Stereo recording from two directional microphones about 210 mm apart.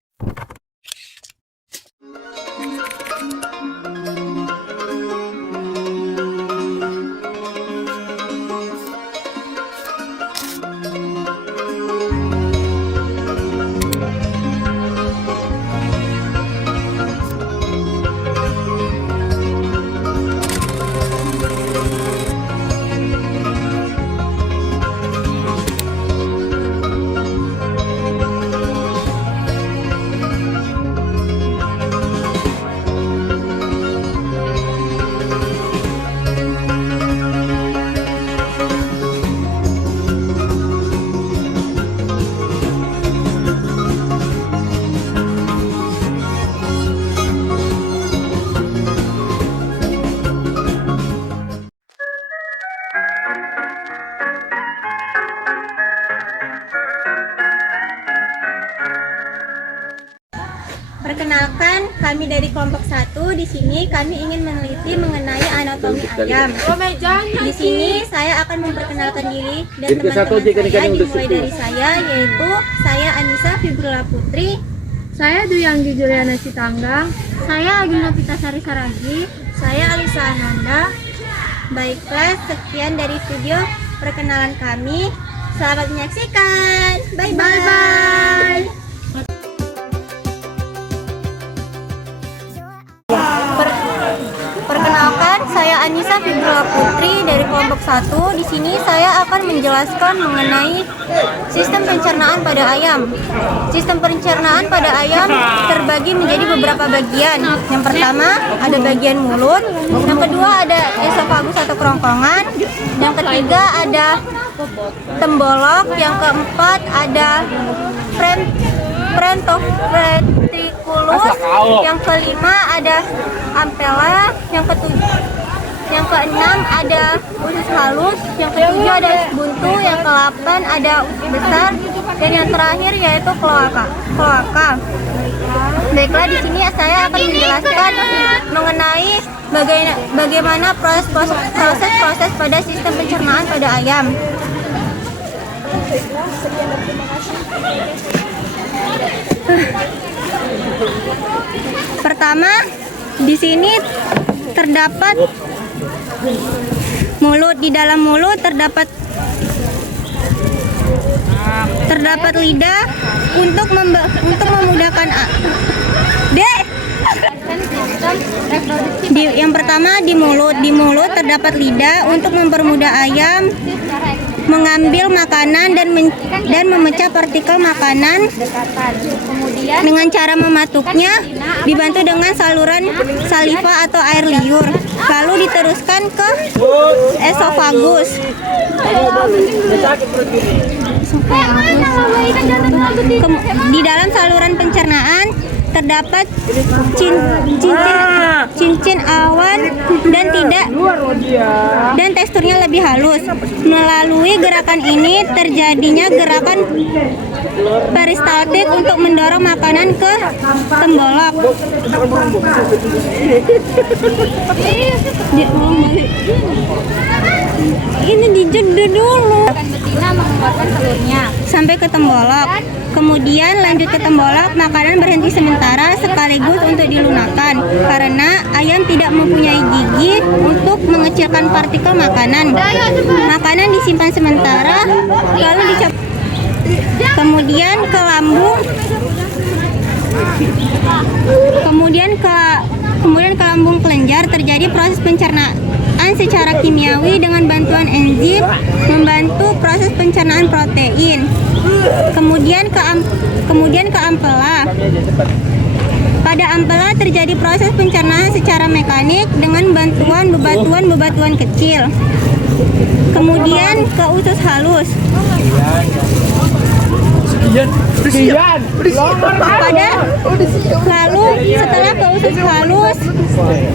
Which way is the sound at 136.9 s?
5° left (ahead or behind).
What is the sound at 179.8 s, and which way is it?
A woman's voice, 40° left (ahead or behind).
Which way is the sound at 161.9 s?
45° left (ahead or behind).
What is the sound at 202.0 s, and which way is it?
Speech, 40° left (ahead or behind).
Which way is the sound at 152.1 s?
45° left (ahead or behind).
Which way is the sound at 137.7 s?
10° left (ahead or behind).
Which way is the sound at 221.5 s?
45° left (ahead or behind).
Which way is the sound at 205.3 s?
40° left (ahead or behind).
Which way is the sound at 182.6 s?
45° left (ahead or behind).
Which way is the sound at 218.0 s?
35° left (ahead or behind).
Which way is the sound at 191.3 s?
Centre (ahead or behind).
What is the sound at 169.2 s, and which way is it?
A woman's voice, 45° left (ahead or behind).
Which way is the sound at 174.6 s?
45° left (ahead or behind).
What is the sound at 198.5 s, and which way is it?
Speech, 40° left (ahead or behind).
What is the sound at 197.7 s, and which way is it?
Speech, 10° right (ahead or behind).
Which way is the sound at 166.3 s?
45° left (ahead or behind).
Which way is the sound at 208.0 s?
40° left (ahead or behind).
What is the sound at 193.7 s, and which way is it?
Speech, 35° left (ahead or behind).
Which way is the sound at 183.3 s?
45° left (ahead or behind).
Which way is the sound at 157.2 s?
45° left (ahead or behind).